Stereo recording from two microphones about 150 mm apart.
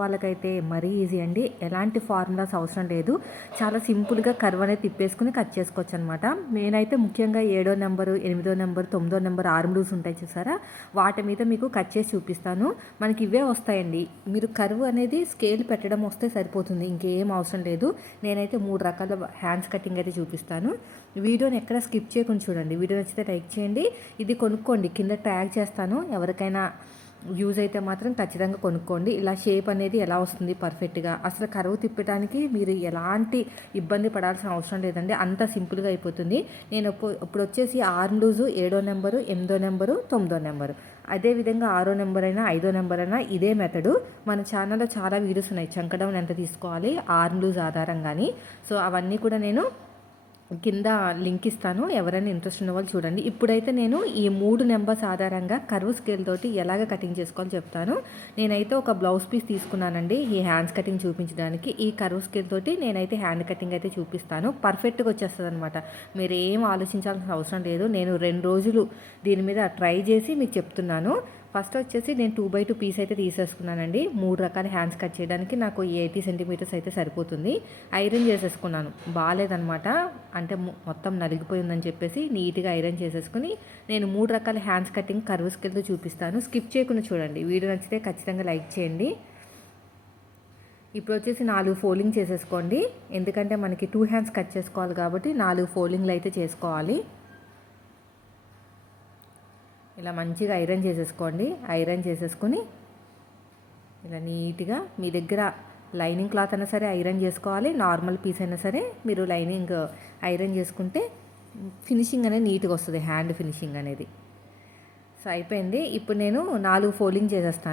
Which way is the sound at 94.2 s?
15° left (ahead or behind).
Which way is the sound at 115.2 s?
15° left (ahead or behind).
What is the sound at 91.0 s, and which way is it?
A woman's voice, 15° left (ahead or behind).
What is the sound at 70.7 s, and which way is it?
A woman's voice, 15° left (ahead or behind).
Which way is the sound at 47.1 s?
15° left (ahead or behind).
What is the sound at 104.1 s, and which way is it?
A woman's voice, 15° left (ahead or behind).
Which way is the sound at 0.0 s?
15° left (ahead or behind).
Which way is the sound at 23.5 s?
15° left (ahead or behind).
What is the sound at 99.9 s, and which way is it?
A woman's voice, 15° left (ahead or behind).